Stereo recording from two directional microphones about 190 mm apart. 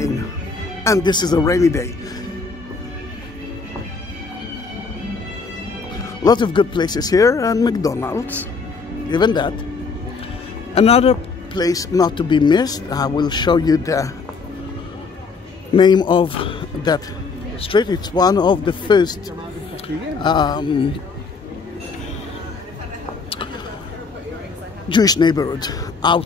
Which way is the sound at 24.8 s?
25° left (ahead or behind).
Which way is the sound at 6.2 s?
25° left (ahead or behind).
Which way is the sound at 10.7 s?
30° left (ahead or behind).